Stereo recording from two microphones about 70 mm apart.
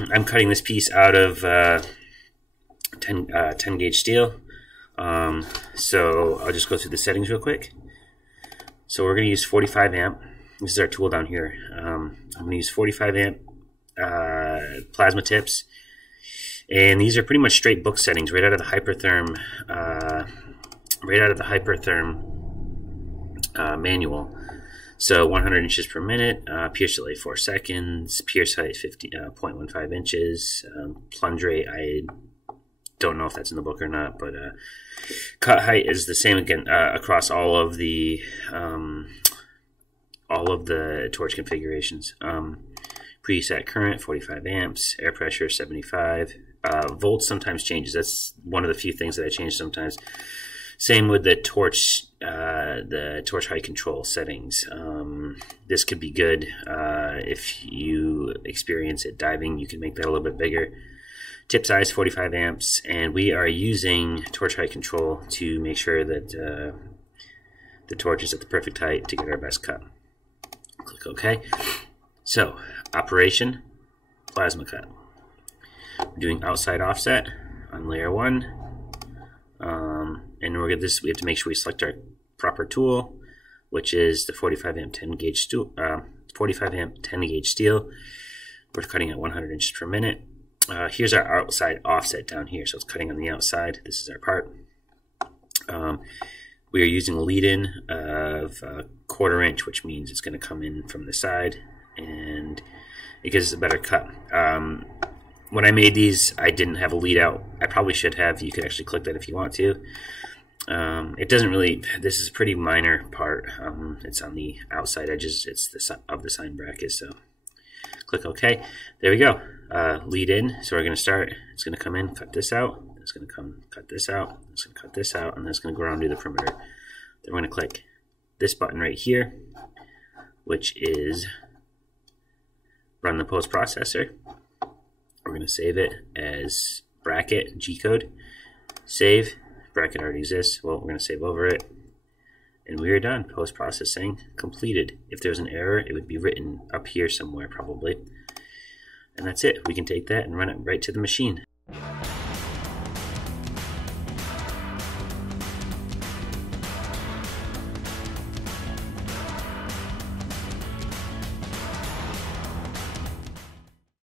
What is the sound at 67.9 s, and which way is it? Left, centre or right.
Speech, centre.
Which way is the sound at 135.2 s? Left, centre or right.
Centre.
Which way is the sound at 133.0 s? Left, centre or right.
Centre.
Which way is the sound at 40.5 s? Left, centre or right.
Centre.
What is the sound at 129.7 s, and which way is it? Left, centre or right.
Music, centre.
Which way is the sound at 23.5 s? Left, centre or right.
Centre.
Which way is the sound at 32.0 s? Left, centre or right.
Right.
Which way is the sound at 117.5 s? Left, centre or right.
Centre.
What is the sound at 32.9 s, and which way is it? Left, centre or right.
Speech, centre.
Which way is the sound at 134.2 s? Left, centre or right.
Right.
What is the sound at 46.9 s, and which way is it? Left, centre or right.
Speech, centre.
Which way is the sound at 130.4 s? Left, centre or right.
Centre.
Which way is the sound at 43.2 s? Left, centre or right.
Centre.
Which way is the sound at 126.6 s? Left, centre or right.
Centre.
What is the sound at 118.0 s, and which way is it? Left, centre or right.
Speech, centre.